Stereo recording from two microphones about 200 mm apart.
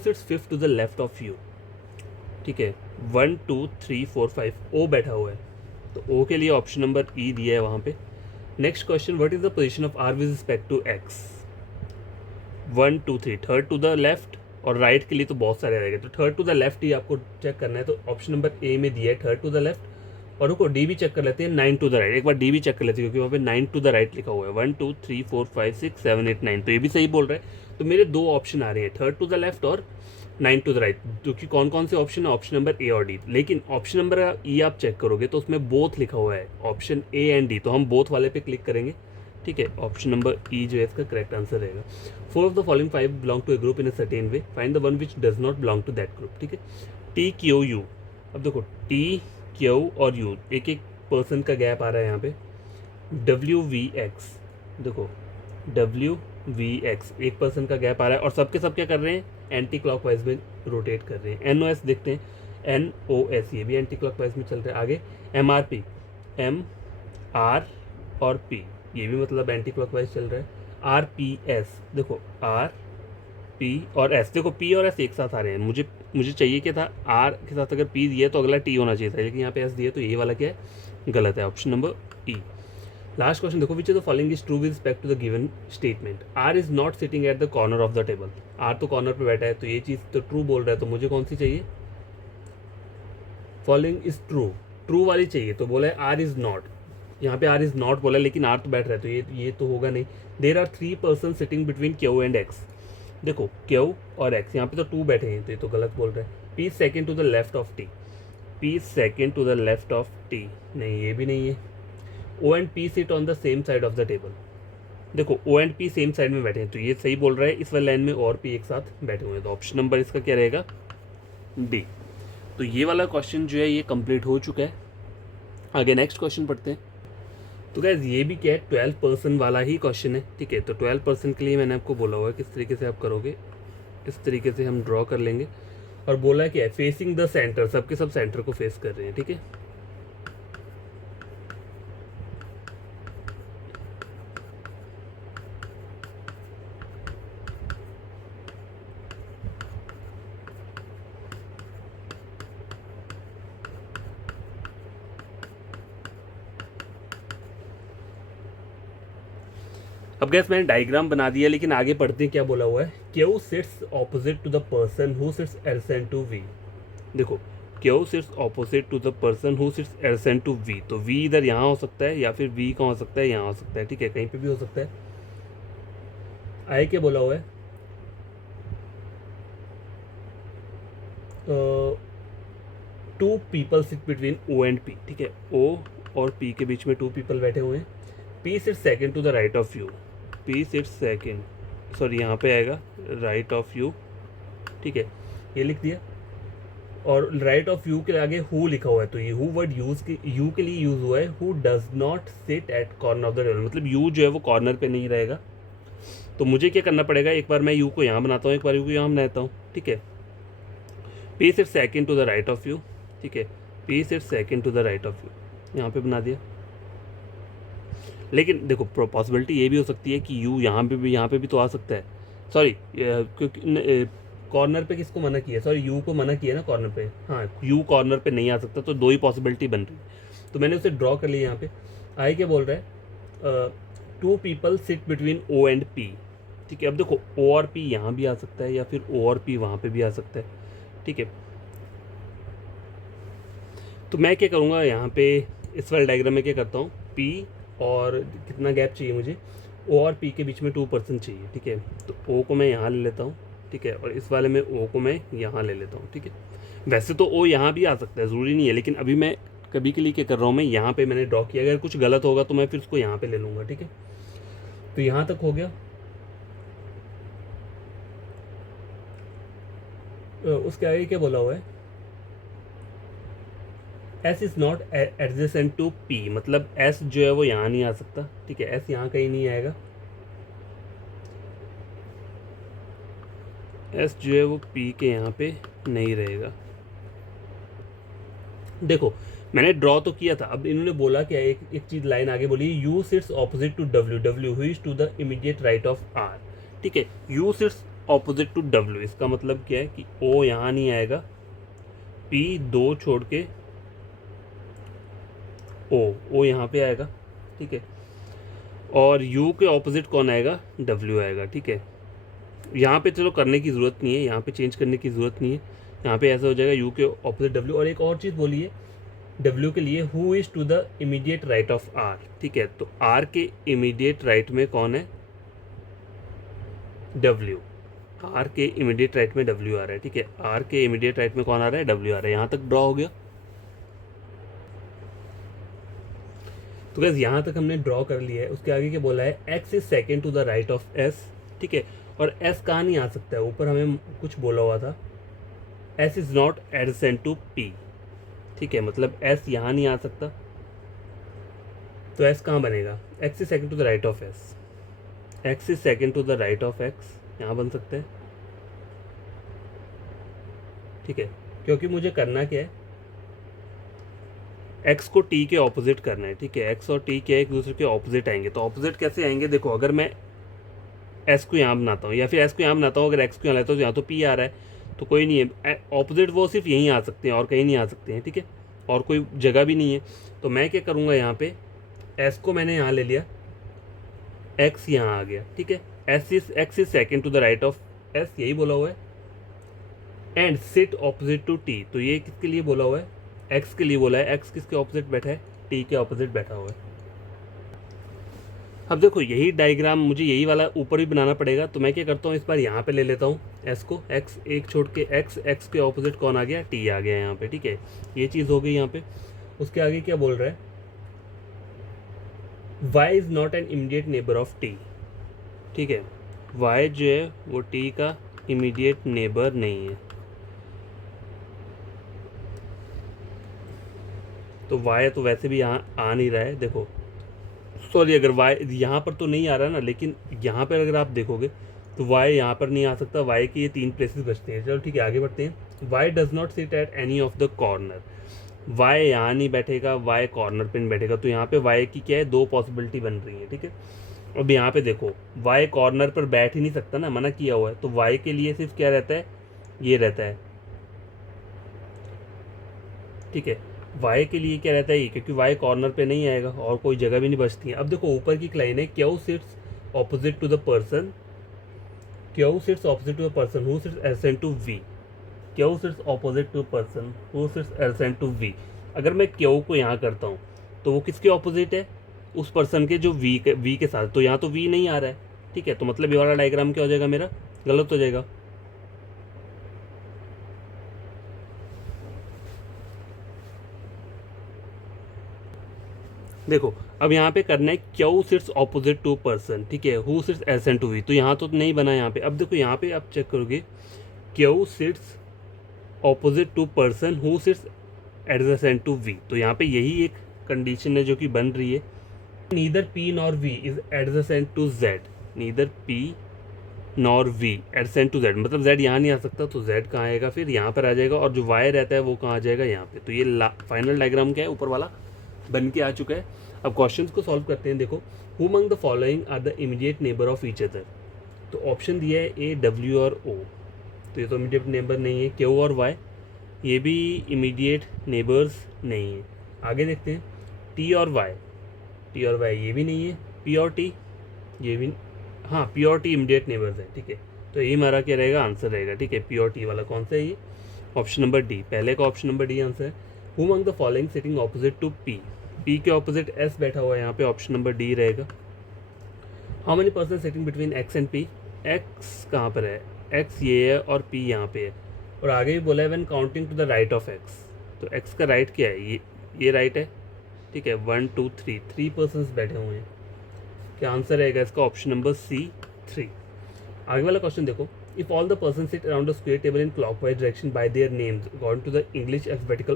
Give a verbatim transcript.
sits fifth to the left of you, ठीक है, one two three four five, ओ बैठा हुआ है, तो ओ के लिए ऑप्शन नंबर ई दिया है वहाँ पे। Next question, what is the position of are with respect to x, one two three, third to the left, और राइट के लिए तो बहुत सारे रहेंगे, तो थर्ड टू द लेफ्ट ही आपको चेक करना है, तो ऑप्शन नंबर ए में दिया है थर्ड टू द लेफ्ट। और रुको डी भी चेक कर लेते हैं, नाइन टू द राइट, एक बार डी भी चेक कर लेते हैं क्योंकि वहाँ पे नाइन टू द राइट लिखा हुआ है, one two three four five six seven eight nine, तो ये भी सही बोल रहा है। तो मेरे दो ऑप्शन आ रहे हैं, थर्ड टू द लेफ्ट और नाइन टू द राइट, जो कि कौन कौन से ऑप्शन है, ऑप्शन नंबर ए और डी। लेकिन ऑप्शन नंबर ई आप चेक करोगे तो उसमें बोथ लिखा हुआ है, ऑप्शन ए एंड डी, तो हम बोथ वाले पे क्लिक करेंगे, ठीक है। ऑप्शन नंबर ई जो है इसका करेक्ट आंसर रहेगा। Four of the following five belong to A group in a certain way, find the one which does not belong to that group, ठीक है। टी क्यू यू, अब देखो टी क्यू और you, एक एक person का gap आ रहा है यहाँ पे। डब्ल्यू वी एक्स, देखो डब्ल्यू वी एक्स, एक पर्सन का गैप आ रहा है, और सबके सब क्या कर रहे हैं, एंटी क्लॉकवाइज में रोटेट कर रहे हैं। एन ओ एस देखते हैं, एन ओ एस, ये भी एंटी क्लॉकवाइज में चल रहा है। आगे M R P, M R और पी, ये भी मतलब एंटी क्लॉकवाइज चल रहा है। आर पी एस, देखो आर पी और एस, देखो पी और एस एक साथ आ रहे हैं। मुझे मुझे चाहिए क्या था, आर के साथ अगर पी दिया तो अगला टी होना चाहिए था, लेकिन यहाँ पे एस दिया, तो ये वाला क्या है, गलत है, ऑप्शन नंबर ई। लास्ट क्वेश्चन देखो, which of the following is true with respect to the given statement. Are is not sitting at the corner of the table, are तो कॉर्नर पे बैठा है, तो ये चीज़ तो ट्रू बोल रहा है, तो मुझे कौन सी चाहिए, फॉलोइंग इज ट्रू, ट्रू वाली चाहिए, तो बोला है आर इज नॉट, यहाँ पे आर इज नॉट बोला है, लेकिन आर तो बैठ रहा है, तो ये ये तो होगा नहीं। There are three person sitting between Q and x, देखो क्यू और एक्स, यहाँ पे तो टू बैठे हैं, तो ये तो गलत बोल रहा है। P second to the left of T, P second to the left of T, नहीं ये भी नहीं है। ओ and P sit on the same side of the table, देखो ओ एंड पी सेम साइड में बैठे हैं, तो ये सही बोल रहा है, इस वाले लाइन में और पी एक साथ बैठे हुए हैं, तो ऑप्शन नंबर इसका क्या रहेगा, डी। तो ये वाला क्वेश्चन जो है ये कंप्लीट हो चुका है। आगे नेक्स्ट क्वेश्चन पढ़ते हैं। तो गाइस ये भी क्या है, ट्वेल्व परसेंट वाला ही क्वेश्चन है, ठीक है। तो ट्वेल्व परसेंट के लिए मैंने आपको बोला हुआ है किस तरीके से आप करोगे, इस तरीके से हम ड्रॉ कर लेंगे, और बोला है क्या है, फेसिंग द सेंटर, सबके सब सेंटर को फेस कर रहे हैं, ठीक है। अब गैस मैंने डायग्राम बना दिया, लेकिन आगे पढ़ते हैं क्या बोला हुआ है। Q seats opposite to the person who sits adjacent to we. देखो Q seats opposite to the person who sits adjacent to we, तो वी इधर यहाँ हो सकता है या फिर वी कहाँ हो सकता है, यहाँ हो सकता है, ठीक है, कहीं पे भी हो सकता है। आए क्या बोला हुआ है, to people sit between O and P, ठीक है, ओ और पी के बीच में टू पीपल बैठे हुए हैं। P seats second to the right of you, P seats second, sorry यहाँ पे आएगा राइट ऑफ यू, ठीक है, ये लिख दिया। और राइट ऑफ यू के आगे हु लिखा हुआ है, तो ये हु वर्ड यूज के यू के लिए यूज हुआ है। Who does not sit at corner of the table, मतलब यू जो है वो कॉर्नर पे नहीं रहेगा। तो मुझे क्या करना पड़ेगा, एक बार मैं यू को यहाँ बनाता हूँ, एक बार यू को यहाँ बनाता हूँ, ठीक है। P seats second to the right of you, ठीक है, P seats second to the right of you, यहाँ पे बना दिया। लेकिन देखो पॉसिबिलिटी ये भी हो सकती है कि यू यहाँ पे भी यहाँ पे भी तो आ सकता है, सॉरी क्योंकि कॉर्नर पे किसको मना किया, सॉरी यू को मना किया ना कॉर्नर पे, हाँ यू कॉर्नर पे नहीं आ सकता, तो दो ही पॉसिबिलिटी बन रही है। तो मैंने उसे ड्रॉ कर लिया यहाँ पे। आए क्या बोल रहा है, to people sit between O and P, ठीक है। अब देखो ओ और पी यहाँ भी आ सकता है या फिर ओ और पी वहाँ पे भी आ सकता है, ठीक है। तो मैं क्या करूँगा यहाँ पे इस वाले डायग्राम में क्या करता हूँ, पी और कितना गैप चाहिए मुझे, ओ और पी के बीच में टू परसेंट चाहिए, ठीक है। तो ओ को मैं यहाँ ले लेता हूँ, ठीक है, और इस वाले में ओ को मैं यहाँ ले लेता हूँ, ठीक है। वैसे तो ओ यहाँ भी आ सकता है, ज़रूरी नहीं है, लेकिन अभी मैं कभी के लिए क्या कर रहा हूँ, मैं यहाँ पे मैंने ड्रॉ किया, अगर कुछ गलत होगा तो मैं फिर उसको यहाँ पे ले लूँगा, ठीक है। तो यहाँ तक हो गया। उसके आगे क्या बोला हुआ है, S is not adjacent to P, मतलब एस जो है वो यहाँ नहीं आ सकता, ठीक है, एस यहाँ कहीं नहीं आएगा, एस जो है वो पी के यहाँ पे नहीं रहेगा। देखो मैंने ड्रॉ तो किया था, अब इन्होंने बोला क्या, एक एक चीज़ लाइन आगे बोली, you seats opposite to W, W who is to the immediate right of are, ठीक है। You seats opposite to W, इसका मतलब क्या है कि ओ यहाँ नहीं आएगा, पी दो छोड़ के ओ ओ यहाँ पे आएगा, ठीक है। और यू के ऑपोजिट कौन आएगा, डब्ल्यू आएगा, ठीक है। यहाँ पे चलो करने की ज़रूरत नहीं है, यहाँ पे चेंज करने की ज़रूरत नहीं है, यहाँ पे ऐसा हो जाएगा यू के ऑपोजिट डब्ल्यू। और एक और चीज़ बोलिए डब्ल्यू के लिए, who is to the immediate right of are, ठीक है। तो आर के इमीडिएट राइट में कौन है, डब्ल्यू। आर के इमीडिएट राइट में डब्ल्यू आ रहा है, ठीक है। आर के इमीडिएट राइट में कौन आ रहा है, डब्ल्यू आ रहा है। यहाँ तक ड्रॉ हो गया। तो गाइस यहाँ तक हमने ड्रॉ कर लिया है। उसके आगे क्या बोला है, x is second to the right of S, ठीक है। और एस कहाँ नहीं आ सकता है, ऊपर हमें कुछ बोला हुआ था, S is not adjacent to P, ठीक है। मतलब एस यहाँ नहीं आ सकता, तो एस कहाँ बनेगा, x is second to the right of S, x is second to the right of x, यहाँ बन सकता है, ठीक है। क्योंकि मुझे करना क्या है, एक्स को टी के ऑपोजिट करना है, ठीक है। एक्स और टी क्या है, एक दूसरे के ऑपोजिट आएंगे। तो ऑपोजिट कैसे आएंगे, देखो अगर मैं एस को यहाँ बनाता हूँ या फिर एस को यहाँ बनाता हूँ, अगर एक्स को यहाँ लेता हूँ तो यहाँ तो पी आ रहा है, तो कोई नहीं है, ऑपोजिट वो सिर्फ यहीं आ सकते हैं और कहीं नहीं आ सकते हैं, ठीक है। और कोई जगह भी नहीं है। तो मैं क्या करूँगा, यहाँ पे एस को मैंने यहाँ ले लिया, एक्स यहाँ आ गया, ठीक है। S is x is second to the right of S, यही बोला हुआ है। And sit opposite to T, तो ये किसके लिए बोला हुआ है, एक्स के लिए बोला है। एक्स किसके ऑपोजिट बैठा है, टी के ऑपोजिट बैठा हुआ है। अब देखो यही डायग्राम मुझे यही वाला ऊपर भी बनाना पड़ेगा। तो मैं क्या करता हूँ, इस बार यहाँ पे ले लेता हूँ एस को, एक्स एक छोड़ के एक्स, एक्स के ऑपोजिट कौन आ गया, टी आ गया यहाँ पे, ठीक है। ये चीज़ हो गई यहाँ पे। उसके आगे क्या बोल रहा है, Y is not an immediate neighbour of T, ठीक है। वाई जो है वो टी का इमीडिएट नेबर नहीं है। तो y तो वैसे भी यहाँ आ नहीं रहा है, देखो सॉरी अगर y यहाँ पर तो नहीं आ रहा ना, लेकिन यहाँ पर अगर आप देखोगे तो y यहाँ पर नहीं आ सकता। y की ये तीन प्लेसेस बचते हैं। चलो ठीक है आगे बढ़ते हैं। y does not sit at any of the corner, y यहाँ नहीं बैठेगा, y कॉर्नर पे नहीं बैठेगा। तो यहाँ पे y की क्या है, दो पॉसिबिलिटी बन रही है, ठीक है। अब यहाँ पे देखो y कॉर्नर पर बैठ ही नहीं सकता ना, मना किया हुआ है। तो y के लिए सिर्फ क्या रहता है, ये रहता है, ठीक है। y के लिए क्या रहता है, क्योंकि y कॉर्नर पे नहीं आएगा और कोई जगह भी नहीं बचती है। अब देखो ऊपर की लाइन है, Q seats opposite to the person, Q seats opposite to the person who sits adjacent to v, Q seats opposite to person who sits adjacent to v। अगर मैं क्यू को यहाँ करता हूँ तो वो किसके ऑपोजिट है, उस पर्सन के जो v के v के साथ। तो यहाँ तो v नहीं आ रहा है, ठीक है। तो मतलब ये वाला डायग्राम क्या हो जाएगा, मेरा गलत हो जाएगा। देखो अब यहाँ पे करना है Q seats opposite to person, ठीक है, who sits adjacent to we. तो यहाँ तो नहीं बना यहाँ पे। अब देखो यहाँ पे आप चेक करोगे, Q seats opposite to person who sits adjacent to we. तो यहाँ पे यही एक कंडीशन है जो कि बन रही है। Neither P nor we is adjacent to Z, neither P nor we adjacent to Z. मतलब जेड यहाँ नहीं आ सकता, तो जेड कहाँ आएगा, फिर यहाँ पर आ जाएगा। और जो वाई रहता है वो कहाँ आ जाएगा, यहाँ पे। तो ये फाइनल डायग्राम क्या है, ऊपर वाला बन के आ चुका है। अब क्वेश्चंस को सॉल्व करते हैं। देखो who among the following are the immediate neighbour of each other. तो ऑप्शन दिया है ए, डब्ल्यू और ओ। तो ये तो इमीडिएट नेबर नहीं है। क्यू और वाई ये भी इमीडिएट नेबर्स नहीं है। आगे देखते हैं, टी और वाई, टी और वाई ये भी नहीं है। पी और टी ये भी, हाँ पी और टी इमीडिएट नेबर्स है, ठीक है। तो यही हमारा क्या रहेगा, आंसर रहेगा, ठीक है। पी और टी वाला कौन सा है, ये ऑप्शन नंबर डी, पहले का ऑप्शन नंबर डी आंसर है। Who among the following sitting opposite to P, P के ऑपोजिट एस बैठा हुआ है, यहाँ पे ऑप्शन नंबर डी रहेगा। How many person sitting between x and P, x कहाँ पर है, एक्स ये है और पी यहाँ पे है। और आगे भी बोला है when counting to the right of x. तो एक्स का राइट क्या है, ये ये राइट है, ठीक है। One two three, three persons बैठे हुए हैं। क्या आंसर रहेगा इसका, ऑप्शन नंबर सी, थ्री। आगे वाला क्वेश्चन देखो, if all the person sit around the square table in clockwise direction by their names according to the English alphabetical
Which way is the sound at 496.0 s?
40° left (ahead or behind).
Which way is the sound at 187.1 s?
60° left (ahead or behind).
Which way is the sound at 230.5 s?
55° left (ahead or behind).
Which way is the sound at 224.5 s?
55° left (ahead or behind).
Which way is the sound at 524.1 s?
50° left (ahead or behind).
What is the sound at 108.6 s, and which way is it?
Speech, 40° left (ahead or behind).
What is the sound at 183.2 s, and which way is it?
Speech, 65° left (ahead or behind).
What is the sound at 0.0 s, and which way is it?
Speech, 50° left (ahead or behind).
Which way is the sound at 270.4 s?
60° left (ahead or behind).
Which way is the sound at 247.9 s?
60° left (ahead or behind).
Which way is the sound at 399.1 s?
40° left (ahead or behind).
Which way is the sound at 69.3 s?
55° left (ahead or behind).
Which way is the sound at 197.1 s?
60° left (ahead or behind).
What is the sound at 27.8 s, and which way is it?
Speech, 55° left (ahead or behind).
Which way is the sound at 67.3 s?
35° left (ahead or behind).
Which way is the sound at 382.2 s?
60° left (ahead or behind).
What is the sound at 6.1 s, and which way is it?
Speech, 35° left (ahead or behind).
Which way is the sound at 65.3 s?
40° left (ahead or behind).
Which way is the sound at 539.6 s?
60° left (ahead or behind).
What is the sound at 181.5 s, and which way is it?
Speech, 60° left (ahead or behind).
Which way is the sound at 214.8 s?
40° left (ahead or behind).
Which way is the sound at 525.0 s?
55° left (ahead or behind).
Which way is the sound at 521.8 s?
55° left (ahead or behind).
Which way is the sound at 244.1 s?
40° left (ahead or behind).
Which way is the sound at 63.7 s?
55° left (ahead or behind).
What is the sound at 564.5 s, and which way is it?
Speech, 40° left (ahead or behind).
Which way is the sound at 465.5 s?
30° left (ahead or behind).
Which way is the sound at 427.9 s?
45° left (ahead or behind).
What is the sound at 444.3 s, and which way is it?
Speech, 40° left (ahead or behind).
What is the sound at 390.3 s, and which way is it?
Speech, 60° left (ahead or behind).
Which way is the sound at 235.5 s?
40° left (ahead or behind).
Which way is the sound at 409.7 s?
65° left (ahead or behind).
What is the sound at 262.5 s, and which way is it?
Speech, 40° left (ahead or behind).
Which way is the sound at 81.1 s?
35° left (ahead or behind).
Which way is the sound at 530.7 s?
45° left (ahead or behind).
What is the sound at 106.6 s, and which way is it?
Speech, 60° left (ahead or behind).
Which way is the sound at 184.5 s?
40° left (ahead or behind).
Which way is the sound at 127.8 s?
50° left (ahead or behind).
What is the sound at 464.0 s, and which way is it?
Speech, 50° left (ahead or behind).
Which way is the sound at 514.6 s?
15° left (ahead or behind).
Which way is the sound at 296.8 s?
30° left (ahead or behind).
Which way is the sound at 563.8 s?
60° left (ahead or behind).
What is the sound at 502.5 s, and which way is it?
Speech, 60° left (ahead or behind).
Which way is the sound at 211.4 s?
35° left (ahead or behind).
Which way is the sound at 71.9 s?
35° left (ahead or behind).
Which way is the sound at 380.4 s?
50° left (ahead or behind).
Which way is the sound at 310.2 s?
40° left (ahead or behind).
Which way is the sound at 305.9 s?
40° left (ahead or behind).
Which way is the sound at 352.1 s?
60° left (ahead or behind).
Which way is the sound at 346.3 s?
45° left (ahead or behind).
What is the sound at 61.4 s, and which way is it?
Speech, 40° left (ahead or behind).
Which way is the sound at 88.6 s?
45° left (ahead or behind).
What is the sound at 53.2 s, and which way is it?
Speech, 55° left (ahead or behind).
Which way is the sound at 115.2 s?
40° left (ahead or behind).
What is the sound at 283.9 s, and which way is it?
Speech, 40° left (ahead or behind).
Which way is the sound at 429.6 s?
35° left (ahead or behind).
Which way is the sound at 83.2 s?
60° left (ahead or behind).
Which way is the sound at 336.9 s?
45° left (ahead or behind).